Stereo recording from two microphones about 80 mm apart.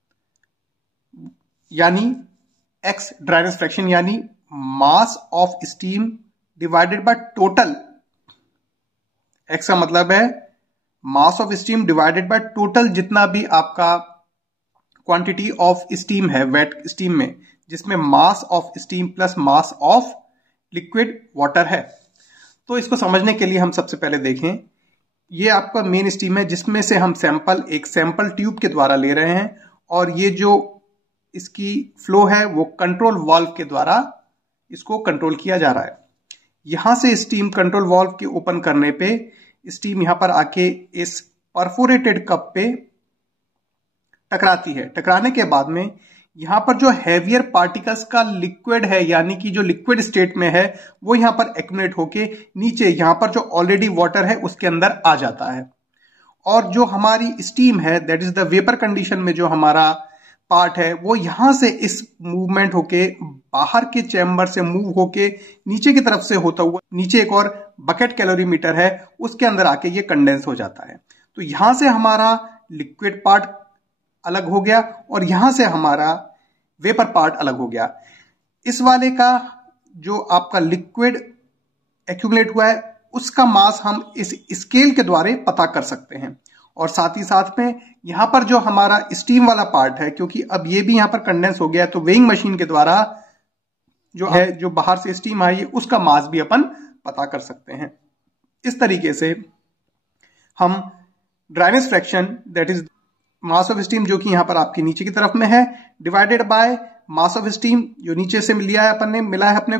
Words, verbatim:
यानी x dryness fraction यानी mass of steam divided by total, x का मतलब है mass of steam divided by total जितना भी आपका क्वांटिटी ऑफ स्टीम है वेट स्टीम में, जिसमें mass of steam plus mass of liquid water है। तो इसको समझने के लिए हम सबसे पहले देखें, ये आपका मेन स्टीम है जिसमें से हम सैंपल एक सैंपल ट्यूब के द्वारा ले रहे हैं, और ये जो इसकी फ्लो है वो कंट्रोल वाल्व के द्वारा इसको कंट्रोल किया जा रहा है। यहां से स्टीम कंट्रोल वाल्व के ओपन करने पे स्टीम यहां पर आके इस परफोरेटेड कप पे टकराती है। टकराने के बाद में यहां पर जो हैवियर पार्टिकल्स का लिक्विड है, यानी कि जो लिक्विड स्टेट में है, वो यहां पर एक्यूमुलेट होके नीचे यहां पर जो ऑलरेडी वाटर है उसके अंदर आ जाता है। और जो हमारी स्टीम है that is the vapour condition में जो हमारा पार्ट है वो यहां से इस मूवमेंट होके बाहर के चैम्बर से मूव होके नीचे की तरफ से होता हुआ नीचे एक और बकेट कैलोरीमीटर है उसके अंदर आके ये कंडेंस हो जाता है। तो यहां से हमारा लिक्विड पार्ट अलग हो गया और यहां से हमारा वेपर पार्ट अलग हो गया। इस वाले का जो आपका लिक्विड एक्यूमुलेट हुआ है उसका मास हम इस स्केल के द्वारा पता कर सकते हैं। और साथ ही साथ में यहां पर जो हमारा स्टीम वाला पार्ट है, क्योंकि अब ये भी यहां पर कंडेंस हो गया, तो वेइंग मशीन के द्वारा जो है जो बाहर से स्टीम आई है उसका मास भी अपन पता कर सकते हैं। इस तरीके से हम dryness fraction that is mass of steam जो कि यहां पर आपकी नीचे की तरफ में है divided by mass of steam जो नीचे से लिया है अपन ने मिला है अपने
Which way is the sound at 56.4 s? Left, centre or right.
Right.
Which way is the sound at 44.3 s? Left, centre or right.
Right.